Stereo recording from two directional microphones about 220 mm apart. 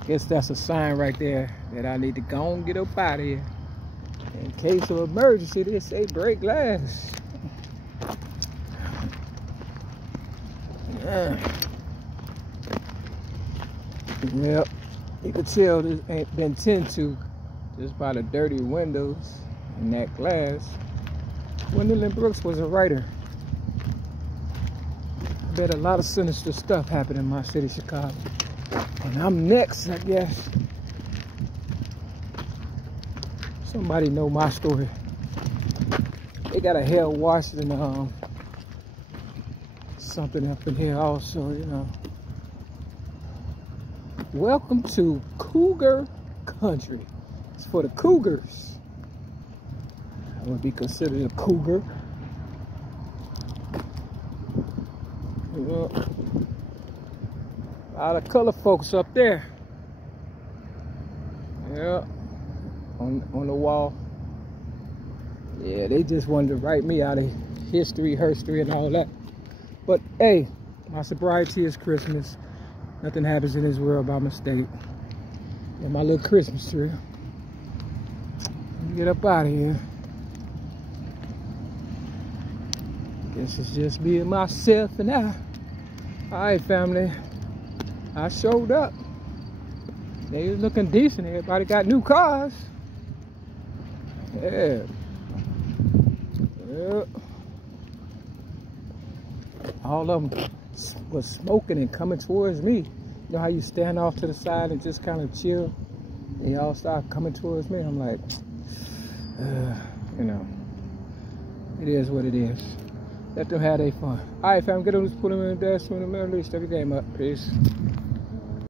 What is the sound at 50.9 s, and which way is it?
Speech, 20° left (ahead or behind).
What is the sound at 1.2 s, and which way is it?
Speech, 10° left (ahead or behind).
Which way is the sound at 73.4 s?
15° left (ahead or behind).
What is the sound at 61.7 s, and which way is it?
Speech, 5° left (ahead or behind).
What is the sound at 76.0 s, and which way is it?
Speech, 25° left (ahead or behind).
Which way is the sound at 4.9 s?
15° left (ahead or behind).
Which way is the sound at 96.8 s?
10° left (ahead or behind).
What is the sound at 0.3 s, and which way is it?
Speech, 15° left (ahead or behind).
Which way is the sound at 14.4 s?
10° left (ahead or behind).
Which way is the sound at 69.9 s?
40° left (ahead or behind).